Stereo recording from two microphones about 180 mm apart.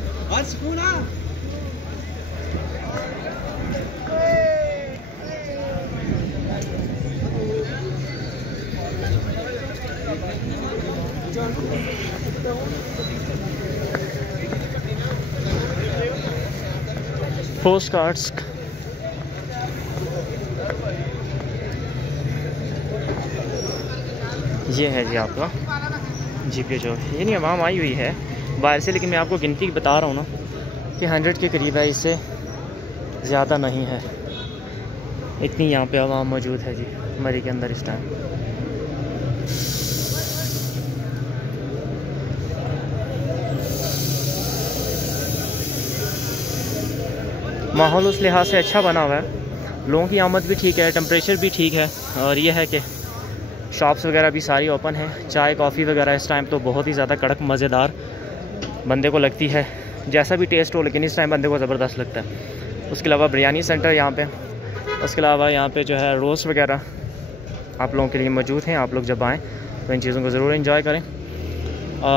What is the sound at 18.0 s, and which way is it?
A man's voice, 25° left (ahead or behind).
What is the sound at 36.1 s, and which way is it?
A man's voice, 25° left (ahead or behind).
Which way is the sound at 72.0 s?
35° left (ahead or behind).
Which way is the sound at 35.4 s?
45° left (ahead or behind).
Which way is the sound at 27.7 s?
10° left (ahead or behind).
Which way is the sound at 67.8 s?
15° left (ahead or behind).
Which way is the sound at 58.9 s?
10° left (ahead or behind).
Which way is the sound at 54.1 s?
20° left (ahead or behind).